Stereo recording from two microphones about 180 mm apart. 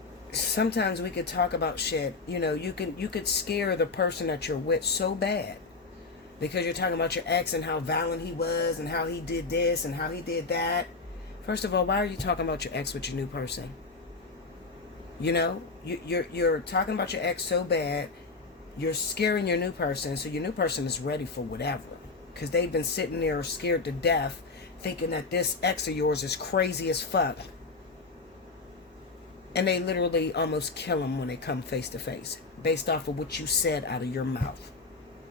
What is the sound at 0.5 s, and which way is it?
Speech, 65° left (ahead or behind).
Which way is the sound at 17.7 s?
65° left (ahead or behind).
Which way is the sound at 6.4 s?
65° left (ahead or behind).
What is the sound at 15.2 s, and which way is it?
Speech, 65° left (ahead or behind).